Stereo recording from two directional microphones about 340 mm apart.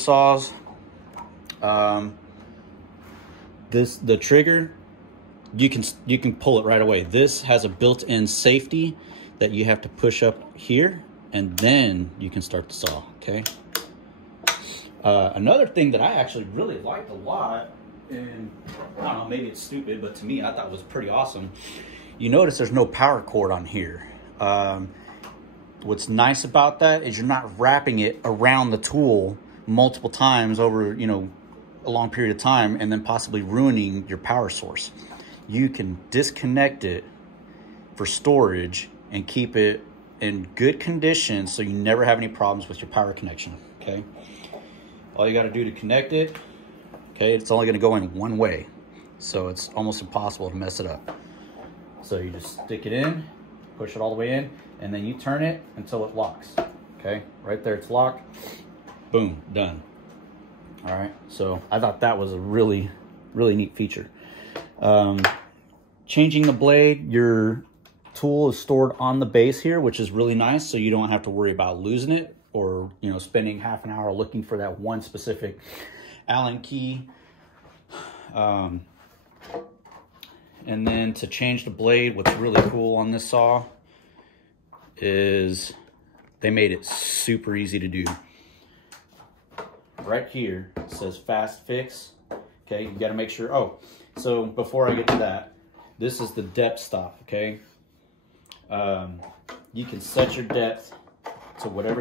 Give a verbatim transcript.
saws. Um, this the trigger, you can you can pull it right away. This has a built-in safety that you have to push up here, and then you can start the saw. Okay. Uh, another thing that I actually really liked a lot, and I don't know, maybe it's stupid, but to me I thought it was pretty awesome. You notice there's no power cord on here. Um, what's nice about that is you're not wrapping it around the tool multiple times over, you know, a long period of time and then possibly ruining your power source. You can disconnect it for storage and keep it in good condition so you never have any problems with your power connection, okay? All you got to do to connect it, okay, it's only going to go in one way, so it's almost impossible to mess it up. So you just stick it in, push it all the way in, and then you turn it until it locks, okay? Right there, it's locked. Boom, done. All right, so I thought that was a really, really neat feature. Um, changing the blade, your tool is stored on the base here, which is really nice, so you don't have to worry about losing it or, you know, spending half an hour looking for that one specific Allen key. Um, and then to change the blade, what's really cool on this saw is they made it super easy to do. Right here it says fast fix. Okay, you got to make sure. Oh, so before I get to that, this is the depth stop. Okay, um, you can set your depth to whatever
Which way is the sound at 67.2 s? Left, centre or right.
Centre.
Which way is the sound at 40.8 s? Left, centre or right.
Centre.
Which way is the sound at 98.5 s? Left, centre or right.
Centre.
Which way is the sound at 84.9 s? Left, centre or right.
Left.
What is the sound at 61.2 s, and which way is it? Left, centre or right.
Speech, centre.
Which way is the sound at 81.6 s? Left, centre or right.
Left.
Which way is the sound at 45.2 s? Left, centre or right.
Right.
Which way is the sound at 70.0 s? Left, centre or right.
Centre.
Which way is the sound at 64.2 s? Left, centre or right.
Centre.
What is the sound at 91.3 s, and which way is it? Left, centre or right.
Speech, centre.